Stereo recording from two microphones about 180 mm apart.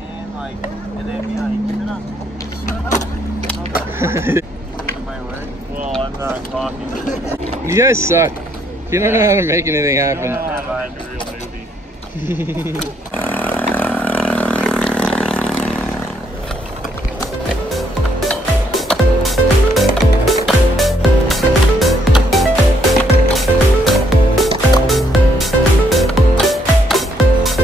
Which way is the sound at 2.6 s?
40° left (ahead or behind).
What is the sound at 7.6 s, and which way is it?
A man's voice, 15° right (ahead or behind).